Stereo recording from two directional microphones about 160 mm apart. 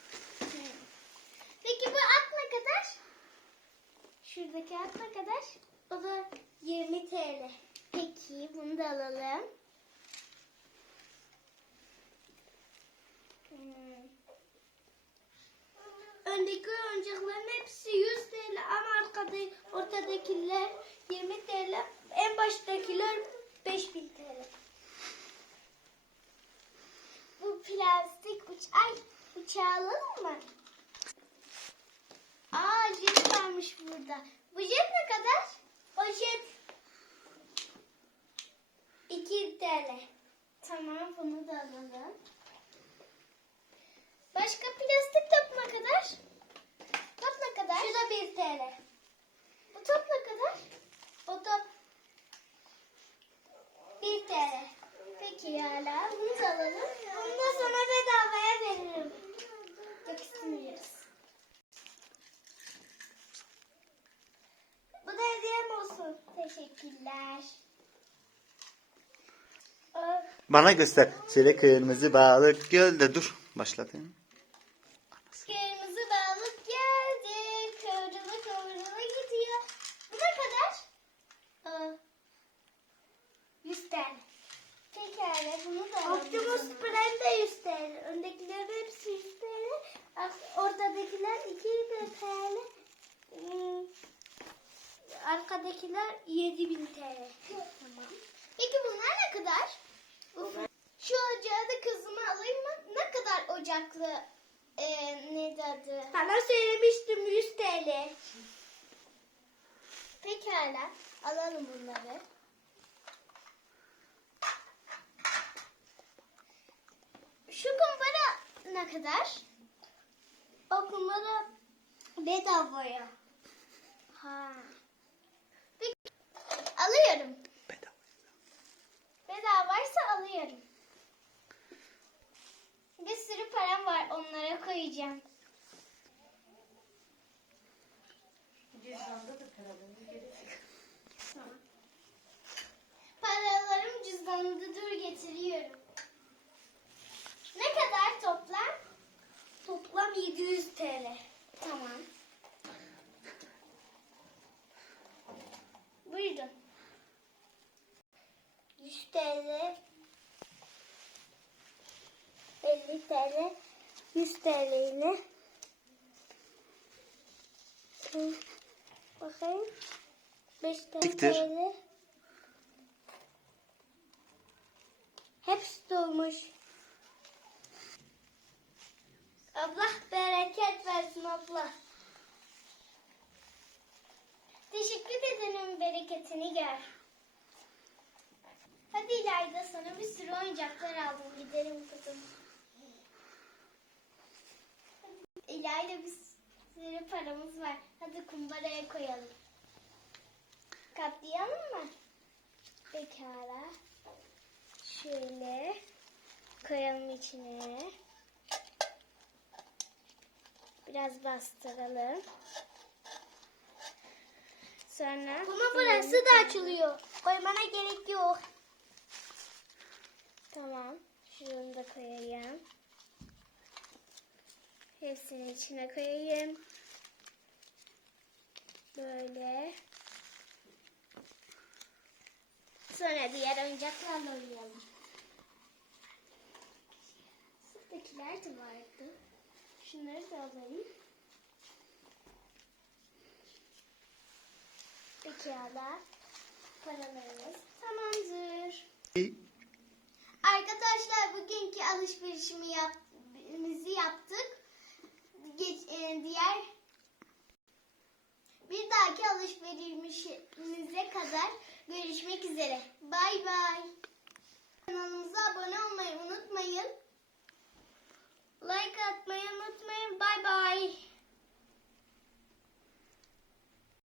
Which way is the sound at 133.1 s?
10° left (ahead or behind).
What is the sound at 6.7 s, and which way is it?
A child's voice, 15° right (ahead or behind).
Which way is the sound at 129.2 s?
Centre (ahead or behind).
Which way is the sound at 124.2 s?
5° left (ahead or behind).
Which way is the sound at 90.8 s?
15° left (ahead or behind).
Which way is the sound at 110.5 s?
30° left (ahead or behind).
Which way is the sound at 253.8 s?
20° left (ahead or behind).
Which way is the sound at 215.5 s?
85° right.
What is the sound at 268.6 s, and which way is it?
Child singing, 10° left (ahead or behind).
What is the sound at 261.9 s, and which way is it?
A child's voice, 40° left (ahead or behind).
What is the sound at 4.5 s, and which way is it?
A woman's voice, 5° left (ahead or behind).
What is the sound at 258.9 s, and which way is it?
A child's voice, 40° left (ahead or behind).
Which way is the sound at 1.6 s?
30° left (ahead or behind).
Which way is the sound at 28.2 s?
20° left (ahead or behind).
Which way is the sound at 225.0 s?
60° left (ahead or behind).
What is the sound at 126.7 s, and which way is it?
Babbling, centre (ahead or behind).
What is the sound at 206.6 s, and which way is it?
Speech, 55° left (ahead or behind).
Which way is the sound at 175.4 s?
20° right (ahead or behind).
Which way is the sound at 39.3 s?
30° right (ahead or behind).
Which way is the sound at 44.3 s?
30° left (ahead or behind).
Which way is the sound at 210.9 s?
45° left (ahead or behind).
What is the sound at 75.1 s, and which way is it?
Child singing, 5° left (ahead or behind).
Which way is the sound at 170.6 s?
20° right (ahead or behind).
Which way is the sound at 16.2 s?
5° right (ahead or behind).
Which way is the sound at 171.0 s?
5° right (ahead or behind).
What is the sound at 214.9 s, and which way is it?
A woman's voice, 60° left (ahead or behind).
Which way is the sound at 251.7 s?
15° left (ahead or behind).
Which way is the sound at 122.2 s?
30° right (ahead or behind).